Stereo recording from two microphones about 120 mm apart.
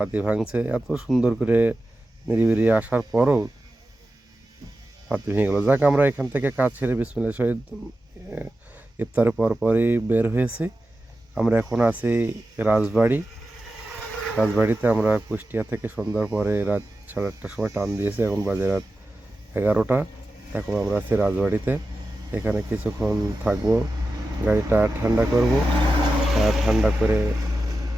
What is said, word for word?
পাতি ভাঙছে, এত সুন্দর করে নিরিবিরি আসার পরও পাতি ভেঙে গেল। যাক, আমরা এখান থেকে কাজ ছেড়ে বিসমিল্লাহ শহীদ ইফতারের পরপরই বের হয়েছি। আমরা এখন আছি রাজবাড়ি। রাজবাড়িতে আমরা কুষ্টিয়া থেকে সন্ধ্যার পরে রাত সাড়ে আটটার সময় টান দিয়েছি, এখন বাজে রাত এগারোটা। এখন আমরা আছি রাজবাড়িতে। এখানে কিছুক্ষণ থাকবো, গাড়িটা ঠান্ডা করব, ঠান্ডা করে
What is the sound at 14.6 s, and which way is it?
Speech, 15° right (ahead or behind).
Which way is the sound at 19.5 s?
15° right (ahead or behind).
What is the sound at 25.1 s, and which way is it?
Speech, 5° right (ahead or behind).